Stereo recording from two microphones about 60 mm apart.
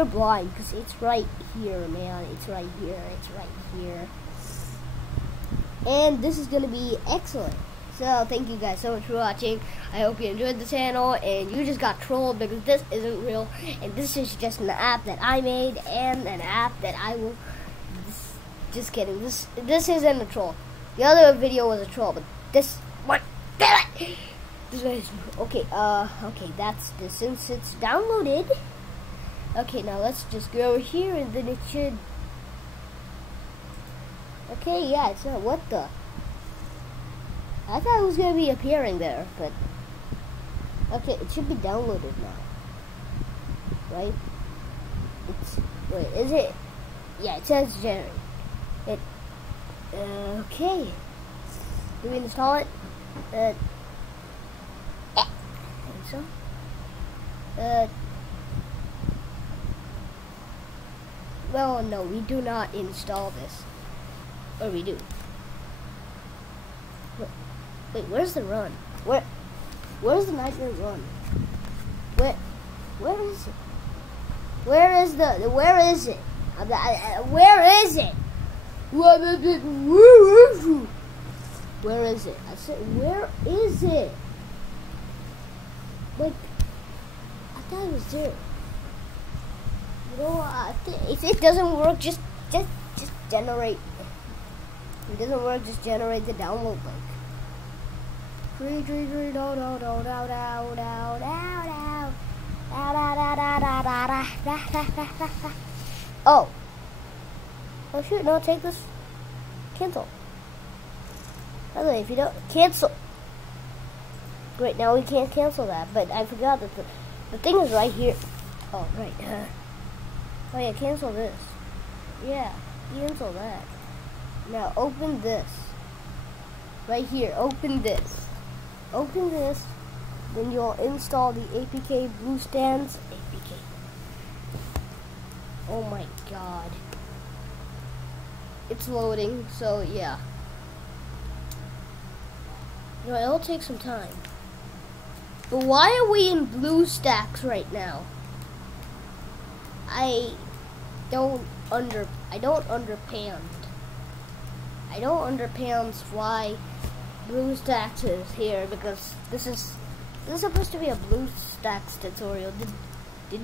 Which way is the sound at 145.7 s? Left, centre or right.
Centre.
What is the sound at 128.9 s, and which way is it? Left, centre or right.
Speech, left.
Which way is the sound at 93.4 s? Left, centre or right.
Left.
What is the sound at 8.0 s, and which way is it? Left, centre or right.
A woman's voice, left.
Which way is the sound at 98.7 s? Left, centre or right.
Left.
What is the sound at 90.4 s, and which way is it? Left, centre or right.
A child's voice, left.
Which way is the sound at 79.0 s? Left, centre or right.
Left.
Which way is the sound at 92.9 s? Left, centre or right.
Left.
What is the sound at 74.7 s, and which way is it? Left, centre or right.
A child's voice, left.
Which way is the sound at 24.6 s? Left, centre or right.
Left.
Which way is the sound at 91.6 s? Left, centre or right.
Centre.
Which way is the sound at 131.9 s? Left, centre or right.
Left.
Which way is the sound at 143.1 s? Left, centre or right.
Centre.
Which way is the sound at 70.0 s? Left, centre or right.
Left.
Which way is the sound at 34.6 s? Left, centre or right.
Left.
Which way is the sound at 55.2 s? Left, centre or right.
Left.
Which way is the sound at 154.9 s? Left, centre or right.
Centre.